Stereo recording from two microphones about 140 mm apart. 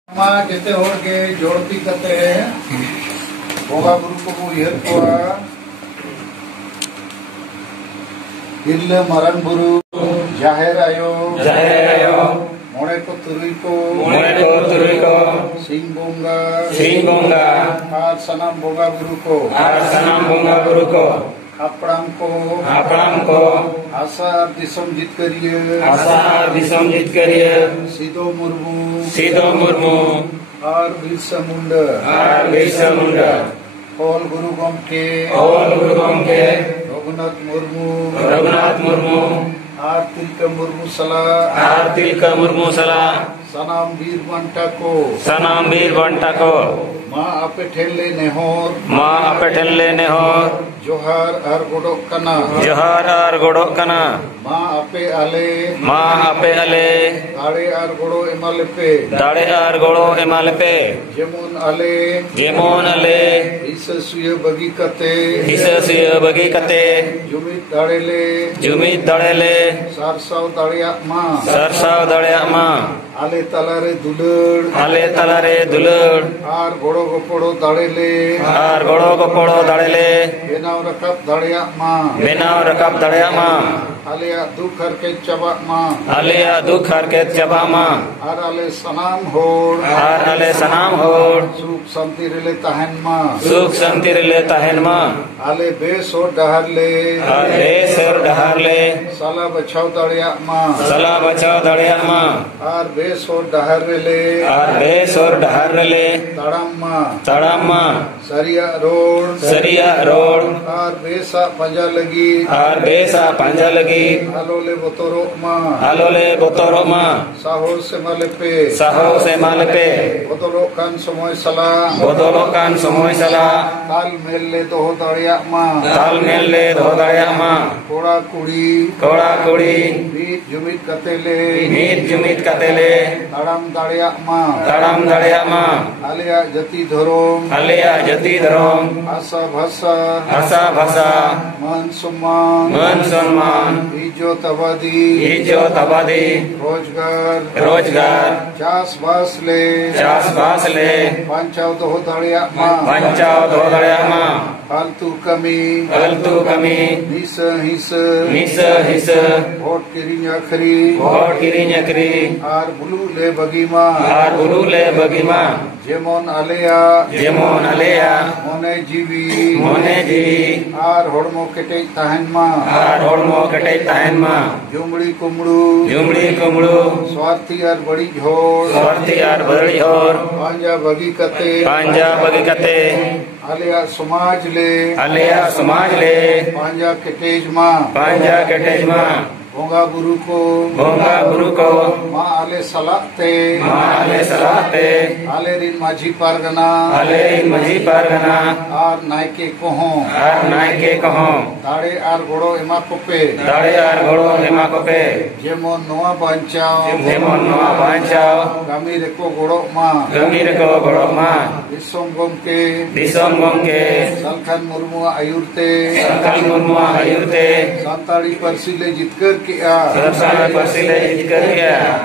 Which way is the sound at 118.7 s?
40° left (ahead or behind).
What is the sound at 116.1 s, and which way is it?
Mantra, 55° left (ahead or behind).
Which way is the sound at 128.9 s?
5° left (ahead or behind).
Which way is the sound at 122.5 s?
Centre (ahead or behind).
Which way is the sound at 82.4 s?
30° left (ahead or behind).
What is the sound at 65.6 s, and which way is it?
Speech, 35° left (ahead or behind).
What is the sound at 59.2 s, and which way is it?
Speech, 40° left (ahead or behind).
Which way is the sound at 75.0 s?
30° left (ahead or behind).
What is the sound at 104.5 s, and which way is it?
Mantra, 50° left (ahead or behind).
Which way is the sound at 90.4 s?
25° left (ahead or behind).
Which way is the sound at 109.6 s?
50° left (ahead or behind).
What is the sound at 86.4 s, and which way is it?
Speech, 35° left (ahead or behind).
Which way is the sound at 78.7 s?
30° left (ahead or behind).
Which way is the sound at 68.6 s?
35° left (ahead or behind).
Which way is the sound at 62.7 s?
40° left (ahead or behind).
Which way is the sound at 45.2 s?
45° left (ahead or behind).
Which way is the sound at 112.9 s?
50° left (ahead or behind).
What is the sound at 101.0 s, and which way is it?
Mantra, 55° left (ahead or behind).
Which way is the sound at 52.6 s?
25° left (ahead or behind).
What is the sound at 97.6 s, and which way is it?
Mantra, 55° left (ahead or behind).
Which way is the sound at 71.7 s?
35° left (ahead or behind).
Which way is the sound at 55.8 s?
35° left (ahead or behind).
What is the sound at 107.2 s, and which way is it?
Mantra, 45° left (ahead or behind).